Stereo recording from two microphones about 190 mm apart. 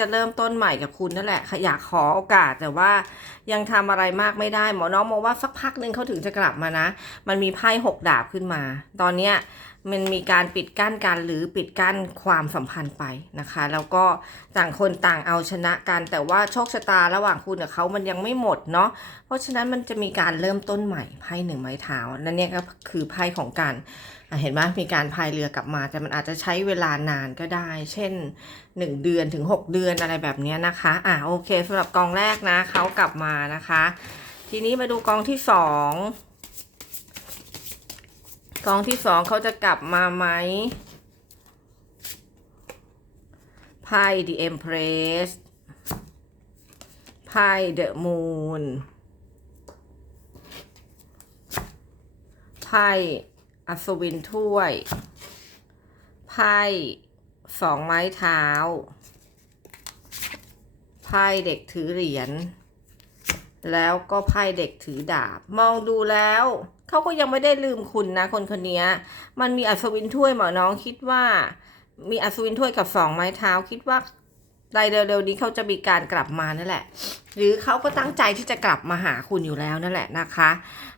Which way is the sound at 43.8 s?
10° left (ahead or behind).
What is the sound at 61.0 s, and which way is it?
Speech, 15° left (ahead or behind).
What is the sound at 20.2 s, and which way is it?
Speech, 10° left (ahead or behind).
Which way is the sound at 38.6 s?
10° left (ahead or behind).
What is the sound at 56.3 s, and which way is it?
A woman's voice, 20° left (ahead or behind).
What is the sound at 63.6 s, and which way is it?
Speech, 15° left (ahead or behind).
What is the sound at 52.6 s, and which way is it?
A woman's voice, 15° left (ahead or behind).